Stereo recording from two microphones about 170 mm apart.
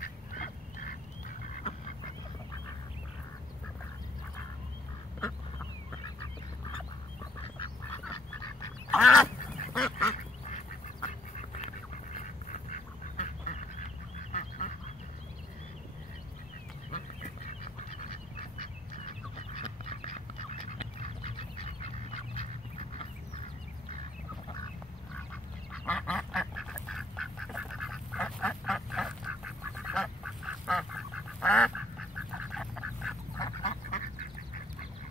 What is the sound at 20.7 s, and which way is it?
Duck, 35° left (ahead or behind).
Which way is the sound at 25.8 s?
5° left (ahead or behind).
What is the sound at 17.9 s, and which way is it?
Duck, 40° left (ahead or behind).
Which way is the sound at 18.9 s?
35° left (ahead or behind).